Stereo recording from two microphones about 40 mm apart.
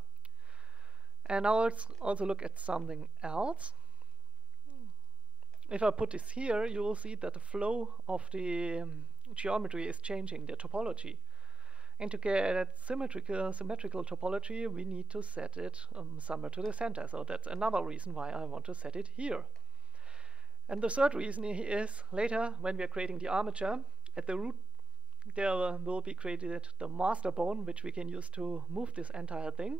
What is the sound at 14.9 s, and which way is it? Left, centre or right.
Speech, right.